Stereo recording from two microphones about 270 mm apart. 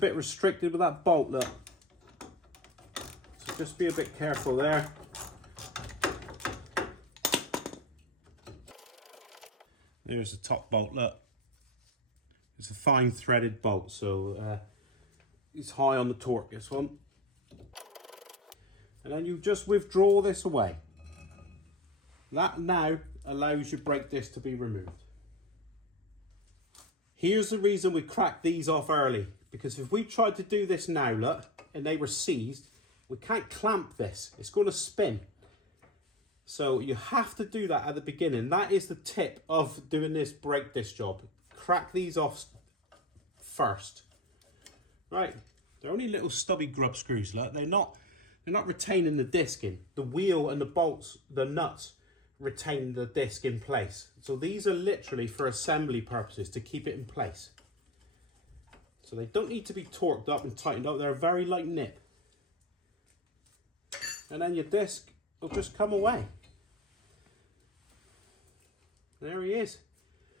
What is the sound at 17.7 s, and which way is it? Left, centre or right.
Wood, centre.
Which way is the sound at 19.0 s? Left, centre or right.
Centre.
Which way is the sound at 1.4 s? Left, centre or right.
Centre.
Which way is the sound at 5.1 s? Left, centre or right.
Centre.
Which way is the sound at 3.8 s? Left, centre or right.
Centre.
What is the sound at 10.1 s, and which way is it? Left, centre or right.
Speech, right.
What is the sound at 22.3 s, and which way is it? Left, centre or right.
Speech, right.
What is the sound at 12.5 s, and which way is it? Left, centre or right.
Speech, right.